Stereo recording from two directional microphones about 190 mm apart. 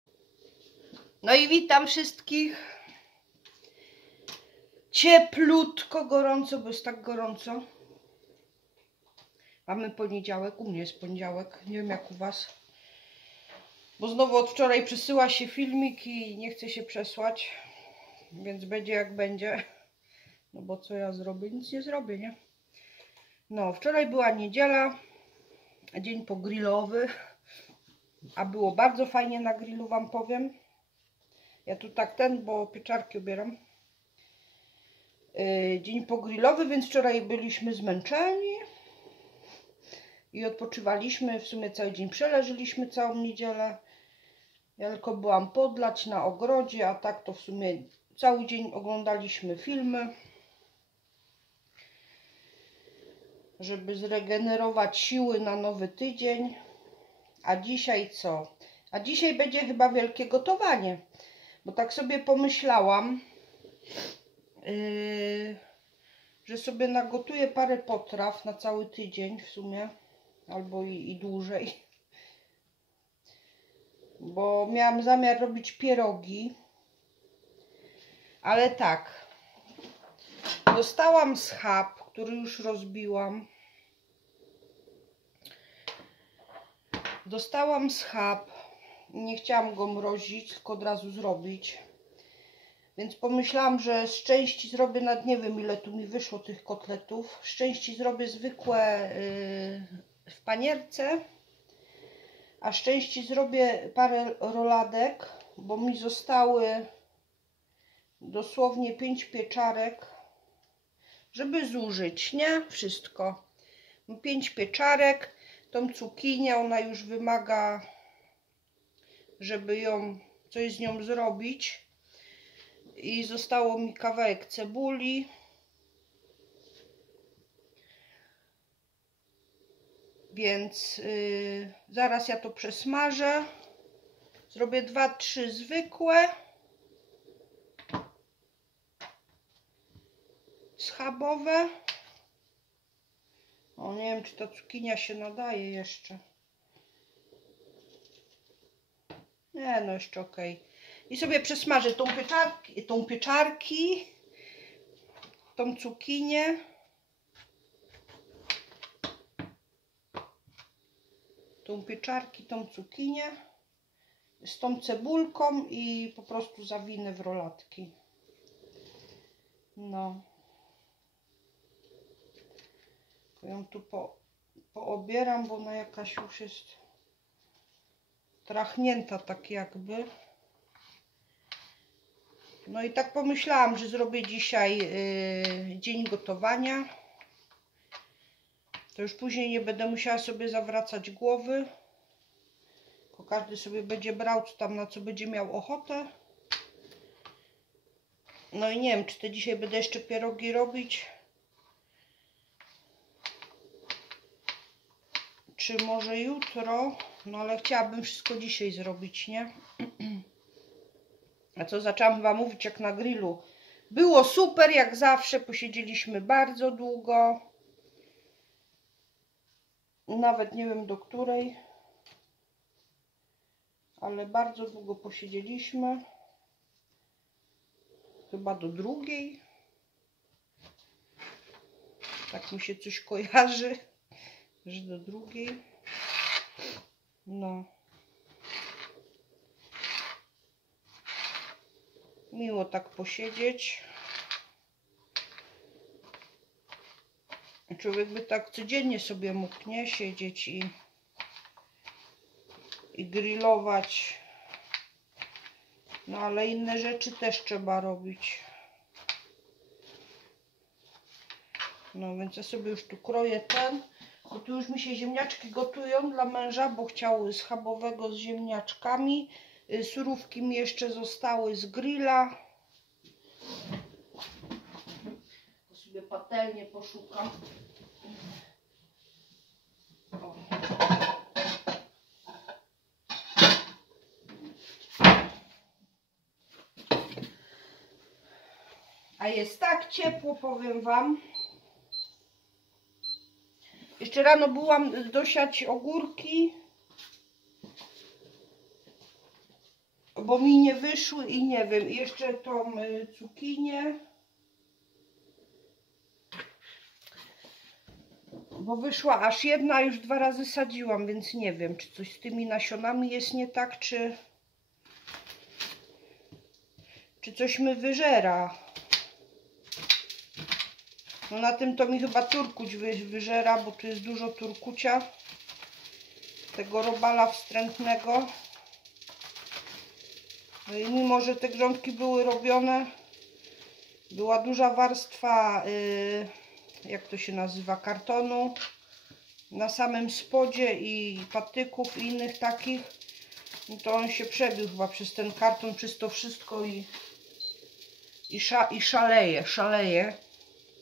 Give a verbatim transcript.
No i witam wszystkich. Cieplutko, gorąco, bo jest tak gorąco. Mamy poniedziałek, u mnie jest poniedziałek, nie wiem jak u was. Bo znowu od wczoraj przesyła się filmik i nie chce się przesłać. Więc będzie jak będzie. No bo co ja zrobię? Nic nie zrobię, nie? No, wczoraj była niedziela. Dzień pogrillowy. A było bardzo fajnie na grillu, wam powiem. Ja tu tak ten, bo pieczarki ubieram. Yy, dzień pogrillowy, więc wczoraj byliśmy zmęczeni. I odpoczywaliśmy. W sumie cały dzień przeleżyliśmy całą niedzielę. Ja tylko byłam podlać na ogrodzie, a tak to w sumie cały dzień oglądaliśmy filmy. Żeby zregenerować siły na nowy tydzień. A dzisiaj co? A dzisiaj będzie chyba wielkie gotowanie. Bo tak sobie pomyślałam, yy, że sobie nagotuję parę potraw na cały tydzień w sumie. Albo i, i dłużej. Bo miałam zamiar robić pierogi. Ale tak. Dostałam schab, który już rozbiłam. Dostałam schab. Nie chciałam go mrozić, tylko od razu zrobić. Więc pomyślałam, że z części zrobię, nad nie wiem ile tu mi wyszło tych kotletów. Z części zrobię zwykłe yy, w panierce. A z części zrobię parę roladek, bo mi zostały dosłownie pięć pieczarek. Żeby zużyć, nie? Wszystko. pięć pieczarek. Tą cukinię, ona już wymaga, żeby ją, coś z nią zrobić. I zostało mi kawałek cebuli. Więc yy, zaraz ja to przesmażę. Zrobię dwa, trzy zwykłe. Schabowe. O, nie wiem, czy ta cukinia się nadaje jeszcze. Nie, no jeszcze ok. I sobie przesmażę tą pieczarki, tą pieczarki, tą cukinię. Tą pieczarki, tą cukinię. Z tą cebulką i po prostu zawinę w rolatki. No. Ją tu po, poobieram, bo ona jakaś już jest trachnięta tak jakby. No i tak pomyślałam, że zrobię dzisiaj yy, dzień gotowania. To już później nie będę musiała sobie zawracać głowy. Bo każdy sobie będzie brał co tam, na co będzie miał ochotę. No i nie wiem, czy to dzisiaj będę jeszcze pierogi robić. Czy może jutro. No ale chciałabym wszystko dzisiaj zrobić, nie? A co zaczęłam wam mówić, jak na grillu. Było super, jak zawsze. Posiedzieliśmy bardzo długo. Nawet nie wiem do której. Ale bardzo długo posiedzieliśmy. Chyba do drugiej. Tak mi się coś kojarzy, że do drugiej. No. Miło tak posiedzieć. Człowiek by tak codziennie sobie mógł, nie? Siedzieć i, i grillować. No ale inne rzeczy też trzeba robić. No więc ja sobie już tu kroję ten. Bo tu już mi się ziemniaczki gotują dla męża, bo chciał schabowego z ziemniaczkami. Surówki mi jeszcze zostały z grilla. To sobie patelnię poszukam. O. A jest tak ciepło, powiem wam. Jeszcze rano byłam dosiać ogórki, bo mi nie wyszły i nie wiem, jeszcze tą cukinię, bo wyszła aż jedna, już dwa razy sadziłam, więc nie wiem, czy coś z tymi nasionami jest nie tak, czy, czy coś mi wyżera. No na tym to mi chyba turkuć wyżera, bo tu jest dużo turkucia. Tego robala wstrętnego. No i mimo, że te grządki były robione, była duża warstwa, yy, jak to się nazywa, kartonu na samym spodzie i patyków i innych takich. No to on się przebił chyba przez ten karton, przez to wszystko i, i, sza, i szaleje, szaleje.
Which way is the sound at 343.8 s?
5° left (ahead or behind).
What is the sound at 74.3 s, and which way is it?
Speech, 20° left (ahead or behind).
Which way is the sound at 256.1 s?
10° left (ahead or behind).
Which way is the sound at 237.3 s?
Centre (ahead or behind).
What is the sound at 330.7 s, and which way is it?
Speech, 10° left (ahead or behind).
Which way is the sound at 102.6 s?
25° left (ahead or behind).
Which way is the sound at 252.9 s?
10° left (ahead or behind).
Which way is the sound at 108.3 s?
20° left (ahead or behind).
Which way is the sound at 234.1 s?
5° left (ahead or behind).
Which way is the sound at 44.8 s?
20° left (ahead or behind).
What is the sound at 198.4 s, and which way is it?
Speech, centre (ahead or behind).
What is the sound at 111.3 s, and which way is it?
Speech, 15° left (ahead or behind).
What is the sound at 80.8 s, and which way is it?
Speech, 10° right (ahead or behind).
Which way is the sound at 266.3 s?
Centre (ahead or behind).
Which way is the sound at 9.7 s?
5° left (ahead or behind).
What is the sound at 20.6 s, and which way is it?
Speech, centre (ahead or behind).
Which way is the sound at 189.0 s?
Centre (ahead or behind).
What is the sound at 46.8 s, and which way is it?
A woman's voice, 20° left (ahead or behind).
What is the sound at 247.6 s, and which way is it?
Speech, centre (ahead or behind).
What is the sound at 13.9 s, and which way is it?
Speech, 5° left (ahead or behind).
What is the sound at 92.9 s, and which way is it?
Speech, 20° left (ahead or behind).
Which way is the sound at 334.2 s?
10° left (ahead or behind).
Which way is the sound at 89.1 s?
15° left (ahead or behind).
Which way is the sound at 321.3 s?
5° left (ahead or behind).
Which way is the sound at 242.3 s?
5° left (ahead or behind).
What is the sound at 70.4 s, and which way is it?
Speech, 20° left (ahead or behind).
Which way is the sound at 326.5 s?
5° left (ahead or behind).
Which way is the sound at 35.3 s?
15° left (ahead or behind).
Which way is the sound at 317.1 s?
10° left (ahead or behind).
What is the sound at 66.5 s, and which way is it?
A woman's voice, 10° left (ahead or behind).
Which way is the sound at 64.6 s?
5° right (ahead or behind).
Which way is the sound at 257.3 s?
10° left (ahead or behind).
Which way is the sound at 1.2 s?
Centre (ahead or behind).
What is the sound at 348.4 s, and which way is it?
Speech, 5° left (ahead or behind).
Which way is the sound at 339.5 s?
5° left (ahead or behind).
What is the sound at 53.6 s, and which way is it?
A woman's voice, 20° left (ahead or behind).